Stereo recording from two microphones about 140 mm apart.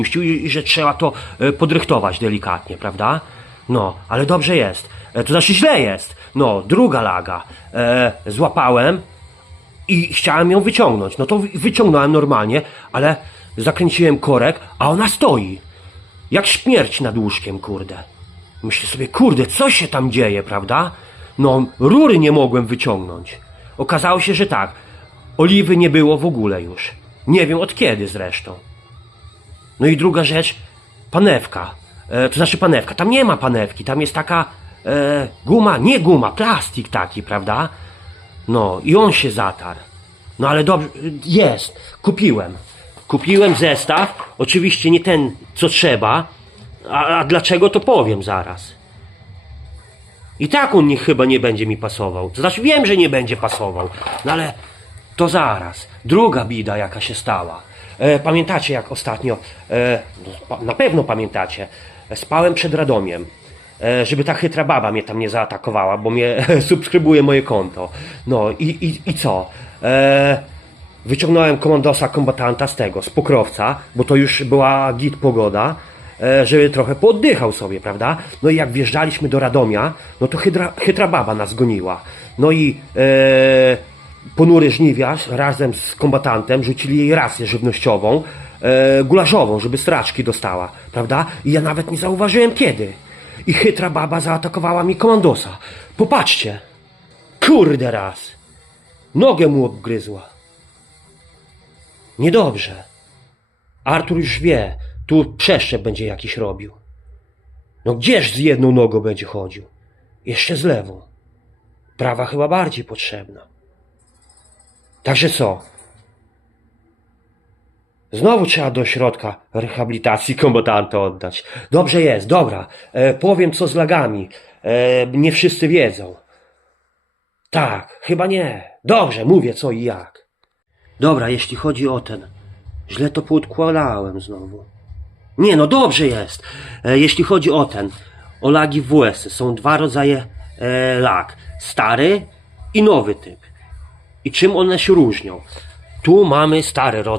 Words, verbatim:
i że trzeba to podrychtować delikatnie, prawda? No, ale dobrze jest. To znaczy źle jest. No, druga laga. E, złapałem i chciałem ją wyciągnąć. No to wyciągnąłem normalnie, ale zakręciłem korek, a ona stoi. Jak śmierć nad łóżkiem, kurde. Myślę sobie, kurde, co się tam dzieje, prawda? No, rury nie mogłem wyciągnąć. Okazało się, że tak. Oliwy nie było w ogóle już. Nie wiem od kiedy zresztą. No i druga rzecz, panewka. E, to znaczy panewka. Tam nie ma panewki, tam jest taka e, guma, nie guma, plastik taki, prawda? No i on się zatarł. No ale dobrze, jest. Kupiłem. Kupiłem zestaw. Oczywiście nie ten, co trzeba. A, a dlaczego, to powiem zaraz. I tak on nie, chyba nie będzie mi pasował. To znaczy wiem, że nie będzie pasował. No ale to zaraz. Druga bida jaka się stała. E, pamiętacie jak ostatnio, e, na pewno pamiętacie, spałem przed Radomiem, e, żeby ta chytra baba mnie tam nie zaatakowała, bo mnie subskrybuje moje konto. No i, i, i co? E, wyciągnąłem komandosa kombatanta z tego, z pokrowca, bo to już była git pogoda, e, żeby trochę pooddychał sobie, prawda? No i jak wjeżdżaliśmy do Radomia, no to chytra, chytra baba nas goniła. No i e, ponury żniwiarz razem z kombatantem rzucili jej rację żywnościową, e, gulażową, żeby straczki dostała, prawda? I ja nawet nie zauważyłem kiedy. I chytra baba zaatakowała mi komandosa. Popatrzcie! Kurde raz! Nogę mu obgryzła. Niedobrze. Artur już wie, tu przeszczep będzie jakiś robił. No gdzież z jedną nogą będzie chodził? Jeszcze z lewą. Prawa chyba bardziej potrzebna. Także co? Znowu trzeba do ośrodka rehabilitacji kombatanta oddać. Dobrze jest, dobra. E, powiem co z lagami. E, nie wszyscy wiedzą. Tak, chyba nie. Dobrze, mówię co i jak. Dobra, jeśli chodzi o ten. Źle to poodkładałem znowu. Nie, no dobrze jest. E, jeśli chodzi o ten. O lagi W S. Są dwa rodzaje e, lag. Stary i nowy typ. I czym one się różnią? Tu mamy stary rodzaj.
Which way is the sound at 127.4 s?
15° left (ahead or behind).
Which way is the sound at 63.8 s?
10° left (ahead or behind).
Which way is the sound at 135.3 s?
10° left (ahead or behind).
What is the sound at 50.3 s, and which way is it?
Speech, centre (ahead or behind).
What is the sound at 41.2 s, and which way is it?
Speech, 30° left (ahead or behind).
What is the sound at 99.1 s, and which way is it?
A man's voice, centre (ahead or behind).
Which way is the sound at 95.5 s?
Centre (ahead or behind).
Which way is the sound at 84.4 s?
20° left (ahead or behind).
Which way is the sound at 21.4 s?
10° left (ahead or behind).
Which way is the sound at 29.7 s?
10° left (ahead or behind).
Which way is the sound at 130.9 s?
10° left (ahead or behind).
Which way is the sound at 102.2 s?
Centre (ahead or behind).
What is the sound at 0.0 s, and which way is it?
Speech, 15° left (ahead or behind).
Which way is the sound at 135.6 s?
10° right (ahead or behind).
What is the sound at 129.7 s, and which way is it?
Speech, 10° right (ahead or behind).